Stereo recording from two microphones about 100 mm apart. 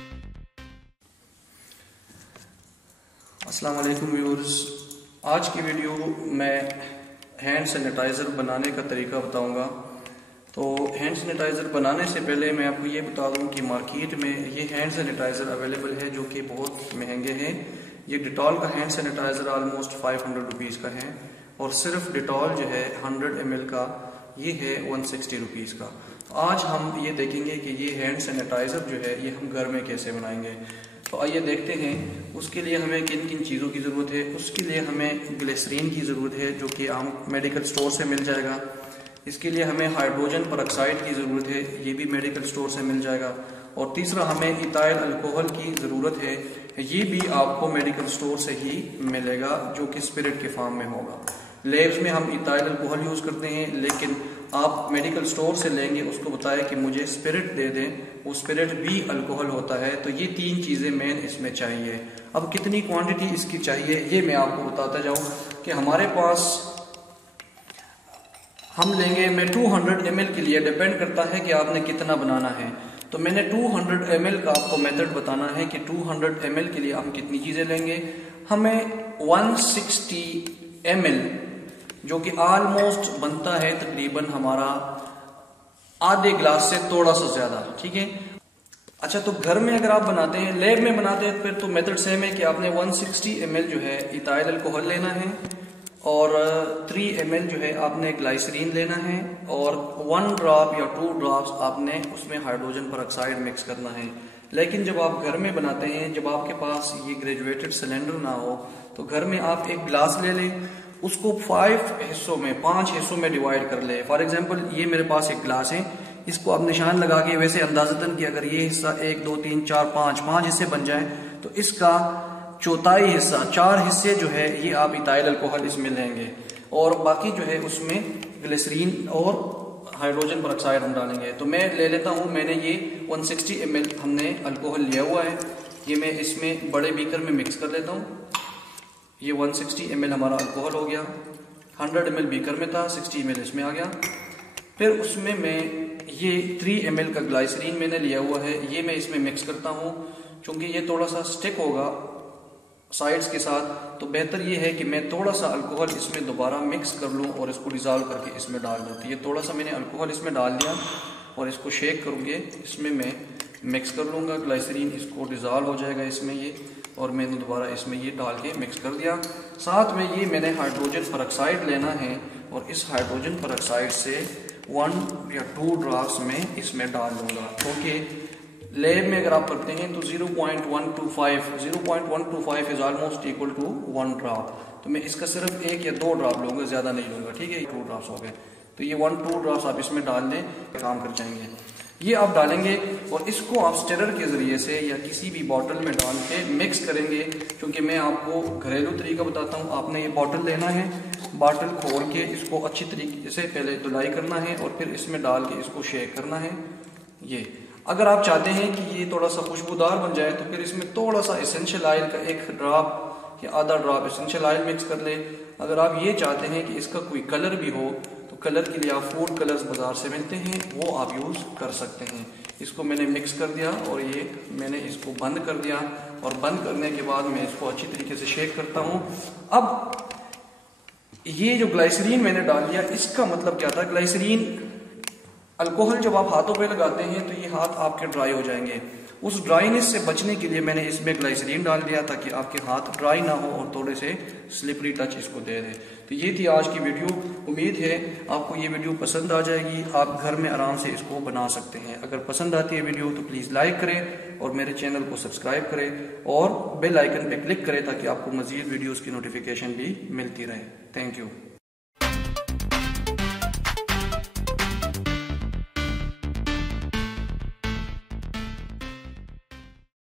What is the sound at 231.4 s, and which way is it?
A man's voice, 15° left (ahead or behind).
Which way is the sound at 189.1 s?
Centre (ahead or behind).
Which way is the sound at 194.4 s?
25° left (ahead or behind).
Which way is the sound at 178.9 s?
Centre (ahead or behind).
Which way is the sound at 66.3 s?
25° left (ahead or behind).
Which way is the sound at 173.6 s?
25° left (ahead or behind).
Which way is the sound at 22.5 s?
25° left (ahead or behind).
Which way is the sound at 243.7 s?
15° left (ahead or behind).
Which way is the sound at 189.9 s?
Centre (ahead or behind).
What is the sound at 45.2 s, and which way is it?
A man's voice, 25° left (ahead or behind).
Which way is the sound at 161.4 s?
20° left (ahead or behind).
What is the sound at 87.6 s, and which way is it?
A man's voice, 20° left (ahead or behind).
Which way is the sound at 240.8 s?
30° left (ahead or behind).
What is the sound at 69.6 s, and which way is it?
A man's voice, 25° left (ahead or behind).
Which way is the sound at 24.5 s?
25° left (ahead or behind).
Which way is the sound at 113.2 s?
5° left (ahead or behind).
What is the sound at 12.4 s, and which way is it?
A man's voice, 25° left (ahead or behind).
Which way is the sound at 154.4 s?
Centre (ahead or behind).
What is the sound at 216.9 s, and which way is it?
A man's voice, 5° left (ahead or behind).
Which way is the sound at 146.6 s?
20° left (ahead or behind).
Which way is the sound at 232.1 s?
Centre (ahead or behind).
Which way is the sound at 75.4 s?
25° left (ahead or behind).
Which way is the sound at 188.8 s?
20° left (ahead or behind).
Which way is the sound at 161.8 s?
Centre (ahead or behind).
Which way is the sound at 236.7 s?
Centre (ahead or behind).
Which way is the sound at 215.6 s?
20° left (ahead or behind).